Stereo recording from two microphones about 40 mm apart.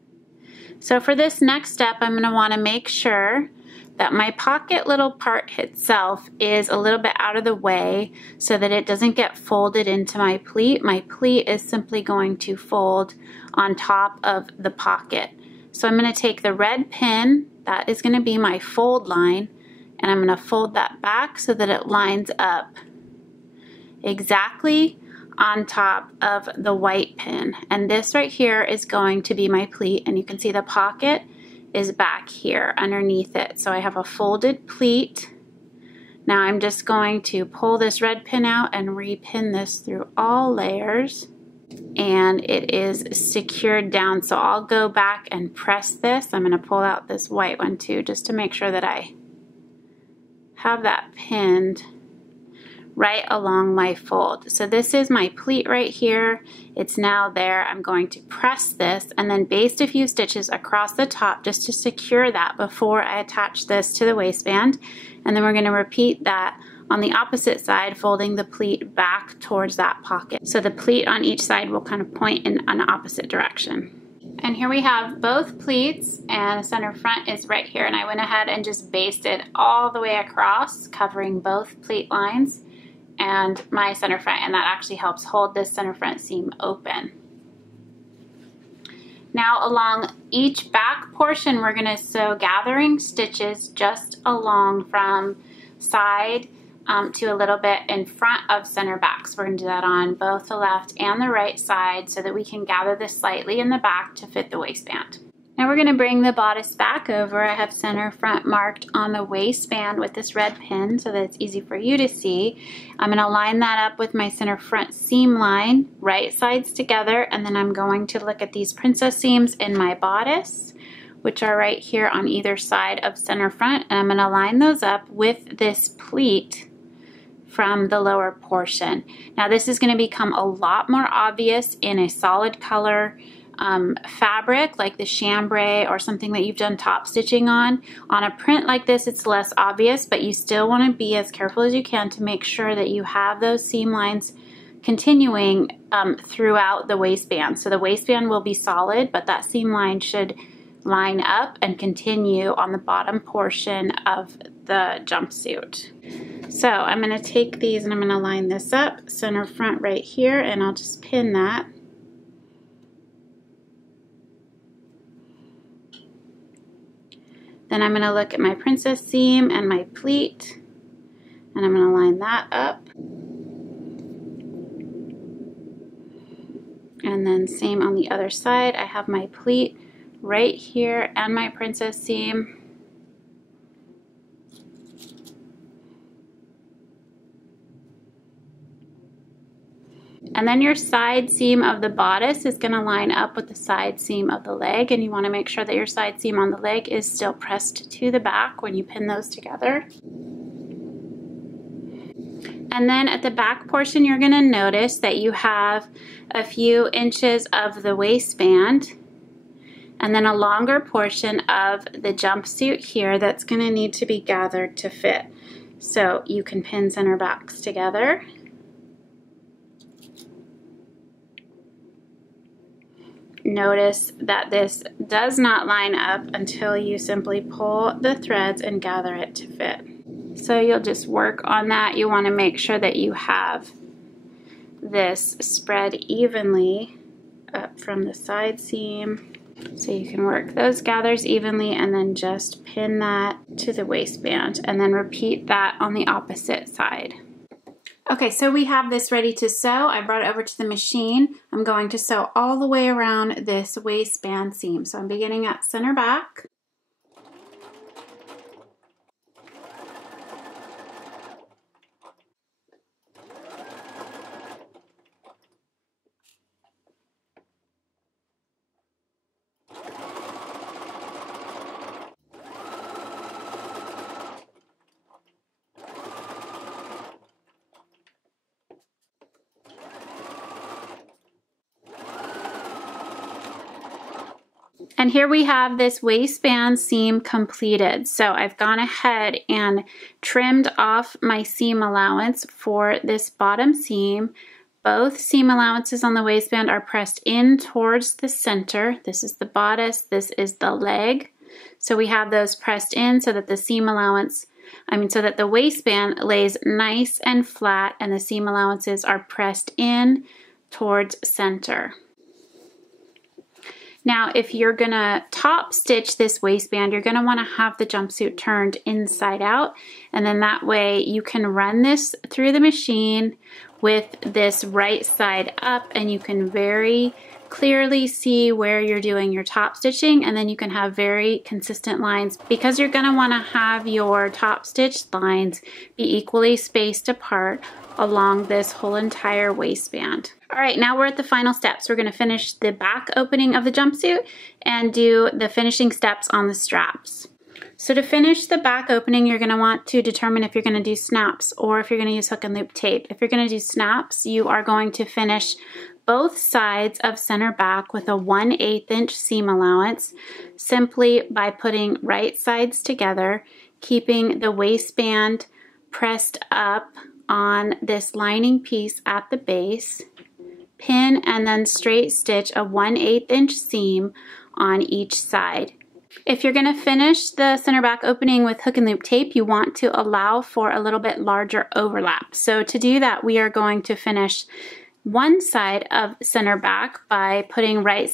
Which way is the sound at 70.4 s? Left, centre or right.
Left.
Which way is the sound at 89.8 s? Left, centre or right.
Centre.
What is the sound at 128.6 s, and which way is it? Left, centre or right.
A woman's voice, left.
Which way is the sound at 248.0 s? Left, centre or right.
Left.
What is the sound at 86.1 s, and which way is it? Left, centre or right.
A woman's voice, left.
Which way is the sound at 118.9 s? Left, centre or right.
Left.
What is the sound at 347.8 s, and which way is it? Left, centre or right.
A woman's voice, left.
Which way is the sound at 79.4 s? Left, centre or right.
Centre.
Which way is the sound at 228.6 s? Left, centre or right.
Centre.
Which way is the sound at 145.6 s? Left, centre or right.
Left.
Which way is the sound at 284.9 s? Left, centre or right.
Centre.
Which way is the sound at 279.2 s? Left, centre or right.
Centre.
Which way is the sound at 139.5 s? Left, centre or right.
Left.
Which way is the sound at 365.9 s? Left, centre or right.
Left.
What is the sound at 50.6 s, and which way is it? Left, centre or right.
A woman's voice, left.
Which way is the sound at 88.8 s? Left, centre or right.
Left.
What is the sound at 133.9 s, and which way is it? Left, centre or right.
A woman's voice, left.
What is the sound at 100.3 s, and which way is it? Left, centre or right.
A woman's voice, left.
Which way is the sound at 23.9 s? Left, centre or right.
Left.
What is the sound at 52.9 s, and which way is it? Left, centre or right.
A woman's voice, left.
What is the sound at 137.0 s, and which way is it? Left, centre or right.
Speech, left.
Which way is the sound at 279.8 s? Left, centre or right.
Centre.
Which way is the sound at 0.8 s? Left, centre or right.
Left.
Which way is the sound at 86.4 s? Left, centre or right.
Left.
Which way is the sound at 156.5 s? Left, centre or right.
Left.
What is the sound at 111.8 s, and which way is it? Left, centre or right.
A woman's voice, centre.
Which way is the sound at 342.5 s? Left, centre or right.
Left.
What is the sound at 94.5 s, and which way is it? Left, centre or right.
A woman's voice, centre.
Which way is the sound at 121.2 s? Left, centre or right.
Left.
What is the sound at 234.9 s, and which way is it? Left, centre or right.
A woman's voice, centre.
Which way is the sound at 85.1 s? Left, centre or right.
Left.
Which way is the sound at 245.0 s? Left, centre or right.
Left.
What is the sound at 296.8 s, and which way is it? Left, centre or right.
Speech, centre.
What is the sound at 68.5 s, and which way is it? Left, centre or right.
A woman's voice, left.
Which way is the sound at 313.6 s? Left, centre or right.
Centre.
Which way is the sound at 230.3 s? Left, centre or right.
Left.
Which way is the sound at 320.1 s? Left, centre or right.
Left.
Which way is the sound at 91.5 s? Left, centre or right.
Centre.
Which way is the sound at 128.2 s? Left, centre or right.
Centre.